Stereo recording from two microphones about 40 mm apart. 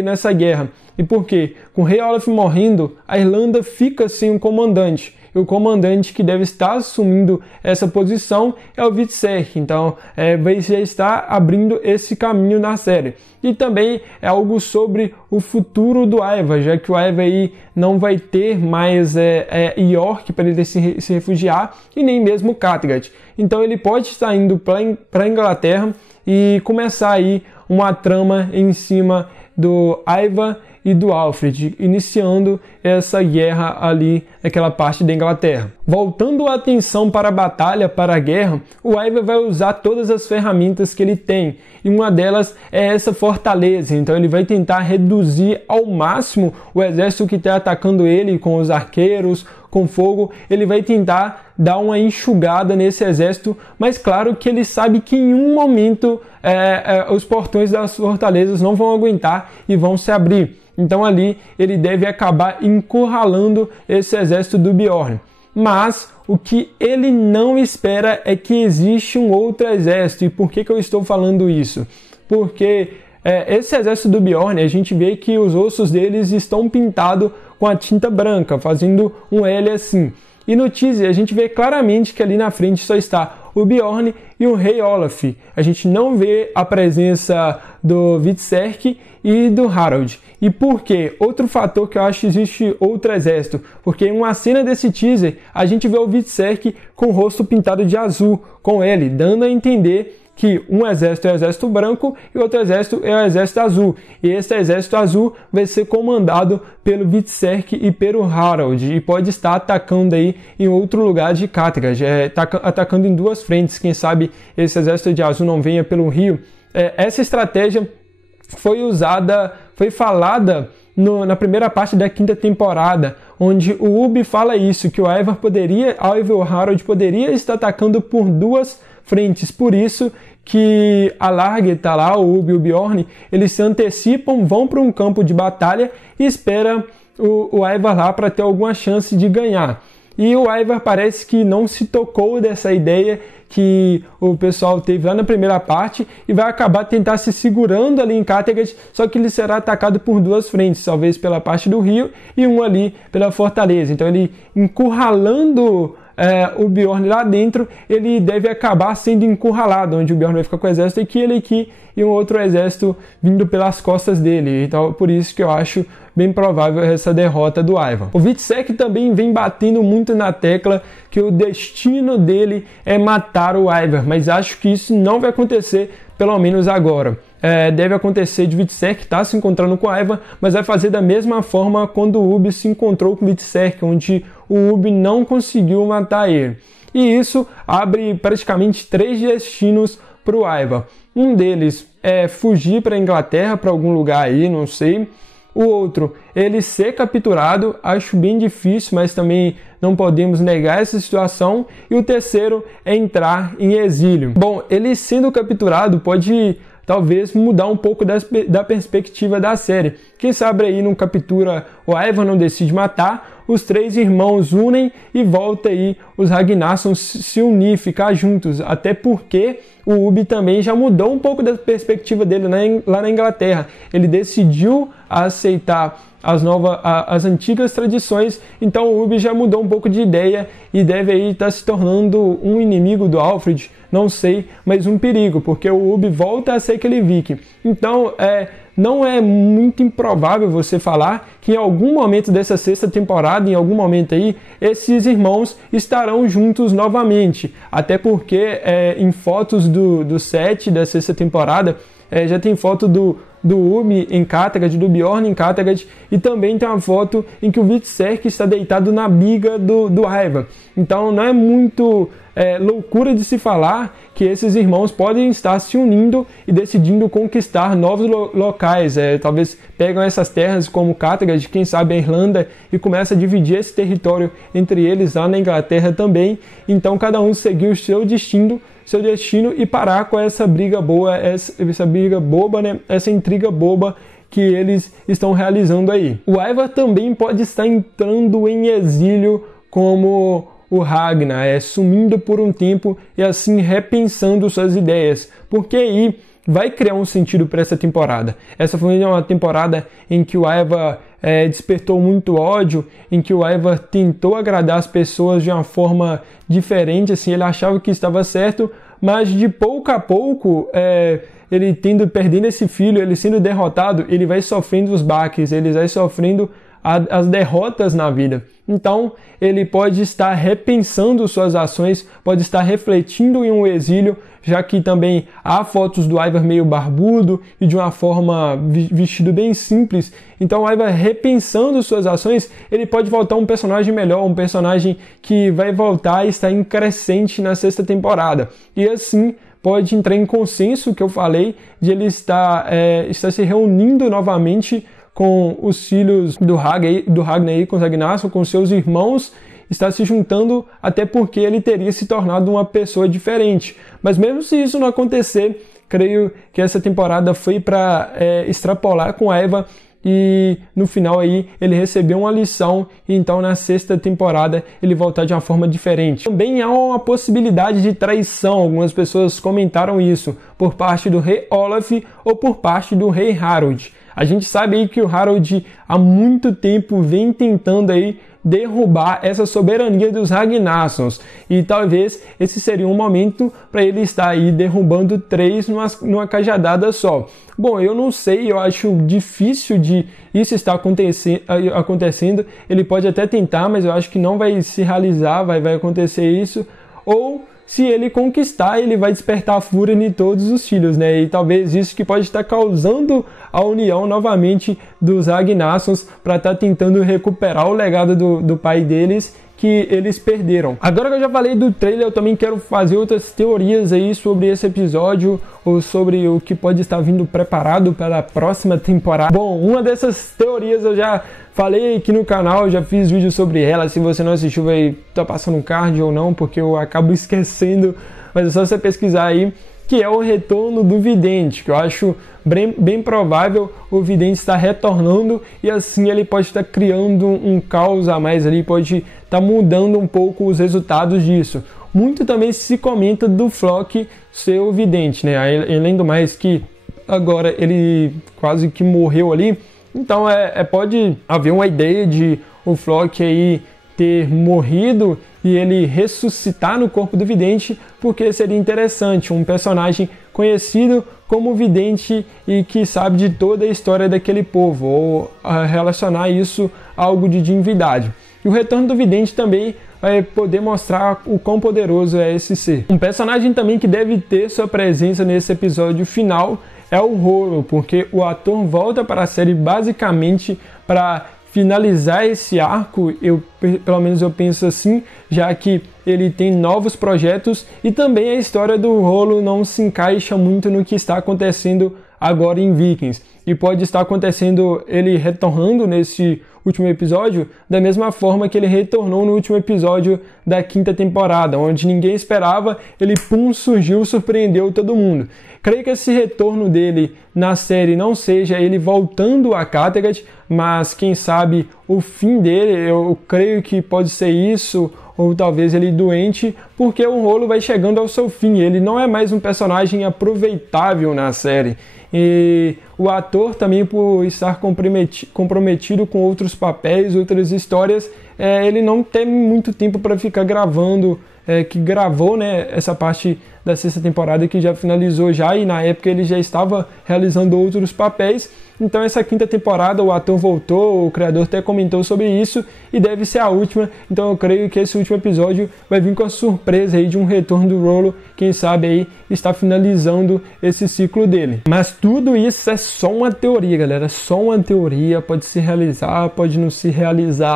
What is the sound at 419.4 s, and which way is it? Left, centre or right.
Speech, left.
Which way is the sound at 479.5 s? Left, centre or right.
Left.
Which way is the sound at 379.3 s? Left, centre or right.
Left.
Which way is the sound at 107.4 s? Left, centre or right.
Left.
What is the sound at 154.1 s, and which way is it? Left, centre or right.
Speech, left.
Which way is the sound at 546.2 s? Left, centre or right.
Left.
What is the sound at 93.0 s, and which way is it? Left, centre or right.
Speech, left.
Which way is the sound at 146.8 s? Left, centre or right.
Left.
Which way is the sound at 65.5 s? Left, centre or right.
Left.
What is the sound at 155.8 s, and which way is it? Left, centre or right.
Speech, left.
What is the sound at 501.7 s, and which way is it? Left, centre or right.
Speech, left.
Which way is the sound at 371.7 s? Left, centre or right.
Left.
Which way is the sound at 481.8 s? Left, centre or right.
Left.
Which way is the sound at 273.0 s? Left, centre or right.
Left.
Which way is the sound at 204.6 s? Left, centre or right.
Left.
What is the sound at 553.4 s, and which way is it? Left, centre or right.
Speech, left.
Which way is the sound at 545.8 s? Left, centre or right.
Left.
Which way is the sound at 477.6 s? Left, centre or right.
Left.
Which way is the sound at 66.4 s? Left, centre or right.
Left.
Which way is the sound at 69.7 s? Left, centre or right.
Left.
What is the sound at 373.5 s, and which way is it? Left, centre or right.
Speech, left.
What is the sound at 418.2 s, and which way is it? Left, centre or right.
Speech, left.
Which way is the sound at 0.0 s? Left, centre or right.
Left.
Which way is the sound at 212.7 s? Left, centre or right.
Left.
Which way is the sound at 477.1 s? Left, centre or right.
Left.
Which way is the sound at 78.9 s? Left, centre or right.
Left.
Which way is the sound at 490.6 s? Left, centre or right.
Left.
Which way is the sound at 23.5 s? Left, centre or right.
Left.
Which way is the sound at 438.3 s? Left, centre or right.
Left.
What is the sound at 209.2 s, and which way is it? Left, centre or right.
Speech, left.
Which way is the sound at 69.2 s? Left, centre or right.
Left.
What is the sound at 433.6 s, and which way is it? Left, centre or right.
Speech, left.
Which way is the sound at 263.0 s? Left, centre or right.
Left.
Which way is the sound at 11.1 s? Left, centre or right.
Left.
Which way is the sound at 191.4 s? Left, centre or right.
Left.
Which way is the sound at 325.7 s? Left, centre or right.
Left.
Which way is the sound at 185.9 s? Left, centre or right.
Left.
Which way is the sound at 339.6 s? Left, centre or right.
Left.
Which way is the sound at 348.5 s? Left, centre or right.
Left.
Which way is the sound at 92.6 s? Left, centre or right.
Left.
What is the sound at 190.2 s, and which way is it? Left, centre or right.
Speech, left.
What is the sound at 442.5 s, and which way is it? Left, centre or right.
Speech, left.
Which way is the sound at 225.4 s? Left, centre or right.
Left.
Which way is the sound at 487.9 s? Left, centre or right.
Left.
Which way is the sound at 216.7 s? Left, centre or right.
Left.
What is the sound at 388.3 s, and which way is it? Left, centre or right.
Speech, left.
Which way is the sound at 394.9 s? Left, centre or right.
Left.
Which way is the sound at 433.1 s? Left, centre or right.
Left.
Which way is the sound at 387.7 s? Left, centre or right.
Left.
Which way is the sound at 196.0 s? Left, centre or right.
Left.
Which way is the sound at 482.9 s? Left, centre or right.
Left.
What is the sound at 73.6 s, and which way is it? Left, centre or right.
A man's voice, left.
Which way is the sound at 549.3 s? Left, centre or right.
Left.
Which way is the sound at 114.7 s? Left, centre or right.
Left.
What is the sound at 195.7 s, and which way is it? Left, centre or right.
Speech, left.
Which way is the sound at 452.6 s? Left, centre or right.
Left.